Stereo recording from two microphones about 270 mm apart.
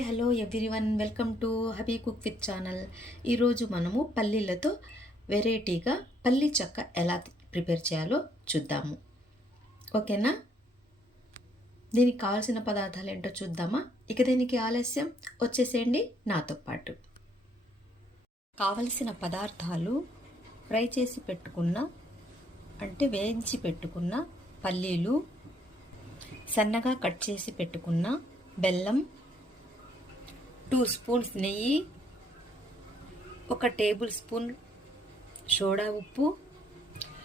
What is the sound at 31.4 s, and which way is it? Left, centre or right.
Speech, left.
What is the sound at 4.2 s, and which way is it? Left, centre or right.
Speech, left.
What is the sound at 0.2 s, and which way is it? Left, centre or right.
Speech, centre.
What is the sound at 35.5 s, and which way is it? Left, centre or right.
A woman's voice, centre.